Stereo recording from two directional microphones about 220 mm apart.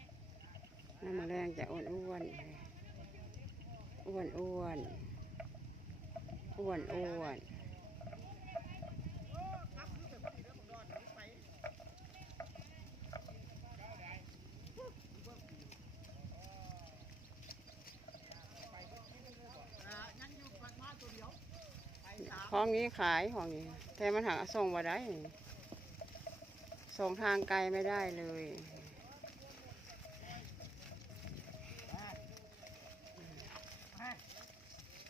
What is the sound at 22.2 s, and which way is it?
Speech, 5° left (ahead or behind).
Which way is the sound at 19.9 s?
10° left (ahead or behind).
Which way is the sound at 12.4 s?
15° left (ahead or behind).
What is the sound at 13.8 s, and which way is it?
Clip-clop, 30° right (ahead or behind).